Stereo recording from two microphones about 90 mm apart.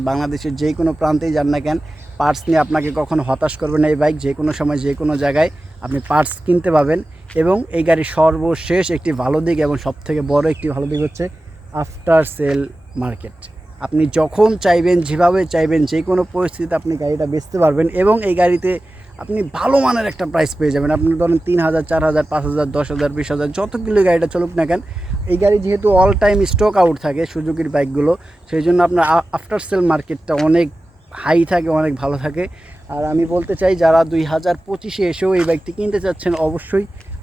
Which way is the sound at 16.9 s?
40° right (ahead or behind).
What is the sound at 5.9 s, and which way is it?
Speech, 20° right (ahead or behind).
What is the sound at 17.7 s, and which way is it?
Speech, 20° right (ahead or behind).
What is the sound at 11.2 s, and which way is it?
Speech, 35° right (ahead or behind).